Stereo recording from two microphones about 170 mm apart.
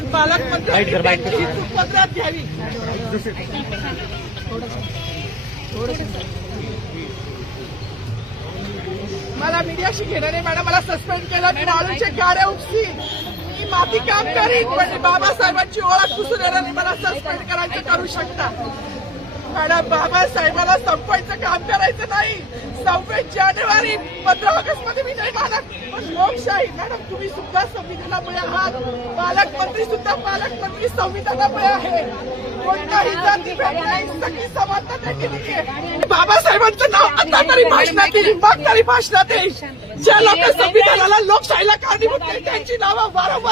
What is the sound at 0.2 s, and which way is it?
A man's voice, 40° right (ahead or behind).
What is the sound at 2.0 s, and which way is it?
A man's voice, 45° right (ahead or behind).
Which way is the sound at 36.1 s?
30° right (ahead or behind).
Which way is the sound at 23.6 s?
30° right (ahead or behind).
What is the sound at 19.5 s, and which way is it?
Speech, 30° right (ahead or behind).